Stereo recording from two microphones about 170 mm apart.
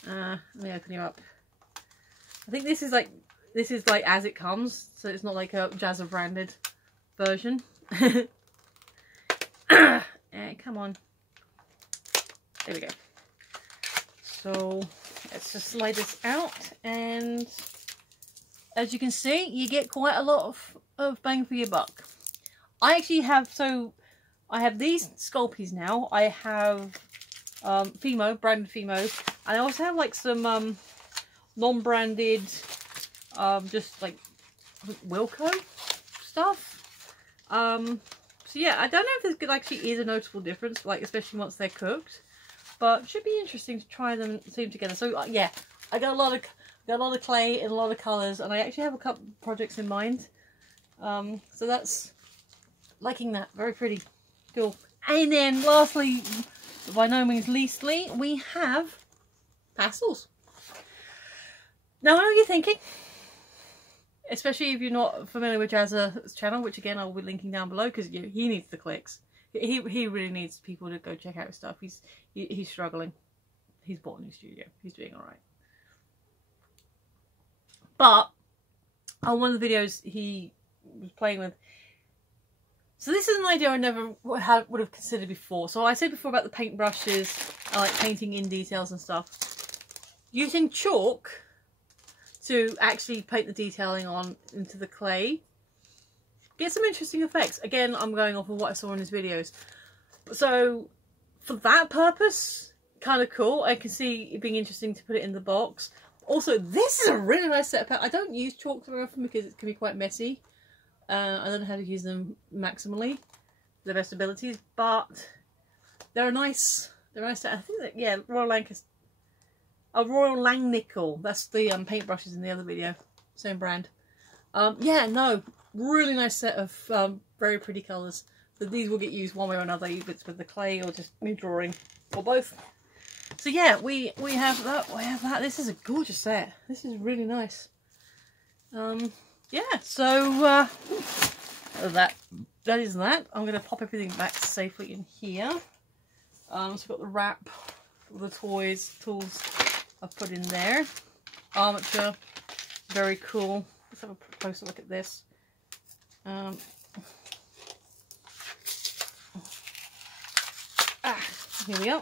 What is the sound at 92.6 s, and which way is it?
A woman's voice, 15° right (ahead or behind).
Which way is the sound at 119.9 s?
10° right (ahead or behind).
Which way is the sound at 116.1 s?
15° right (ahead or behind).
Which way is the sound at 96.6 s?
10° right (ahead or behind).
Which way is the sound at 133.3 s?
5° right (ahead or behind).